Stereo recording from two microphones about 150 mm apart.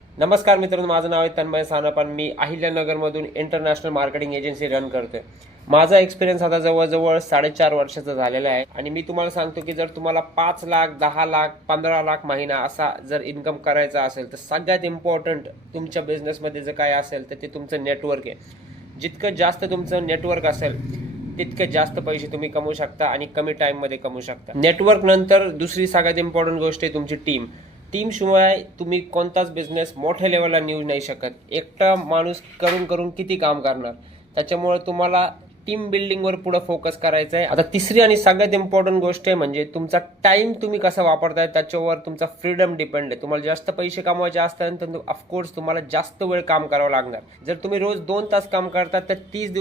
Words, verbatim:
नमस्कार मित्रांनो, माझं नाव आहे तन्मय सानपान. मी अहिल्यानगरमधून इंटरनॅशनल मार्केटिंग एजन्सी रन करते. माझा एक्सपिरियन्स आता जवळजवळ साडेचार वर्षाचा झालेला आहे आणि मी तुम्हाला सांगतो की जर तुम्हाला पाच लाख दहा लाख पंधरा लाख महिना असा जर इन्कम करायचा असेल तर सगळ्यात इम्पॉर्टंट तुमच्या बिझनेसमध्ये जे काय असेल तर ते तुमचं नेटवर्क आहे. जितकं जास्त तुमचं नेटवर्क असेल तितके जास्त पैसे तुम्ही कमवू शकता आणि कमी टाईममध्ये कमवू शकता. नेटवर्क नंतर दुसरी सगळ्यात इम्पॉर्टंट गोष्ट आहे तुमची टीम. टीमशिवाय तुम्ही कोणताच बिझनेस मोठ्या लेवलला नेऊ नाही शकत. एकटा माणूस करून करून किती काम करणार, त्याच्यामुळे तुम्हाला टीम बिल्डिंगवर पुढे फोकस करायचं आहे. आता तिसरी आणि सगळ्यात इम्पॉर्टंट गोष्ट आहे म्हणजे तुमचा टाइम तुम्ही कसा वापरताय त्याच्यावर तुमचा फ्रीडम डिपेंड आहे. तुम्हाला जास्त पैसे कमवायचे असतात तर ऑफकोर्स तुम्हाला जास्त वेळ काम करावं लागणार. जर तुम्ही रोज दोन तास काम करता तर तीस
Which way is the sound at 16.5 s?
50° right (ahead or behind).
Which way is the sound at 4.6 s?
45° right (ahead or behind).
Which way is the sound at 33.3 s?
40° right (ahead or behind).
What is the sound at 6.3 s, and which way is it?
Speech, 50° right (ahead or behind).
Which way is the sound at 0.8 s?
30° right (ahead or behind).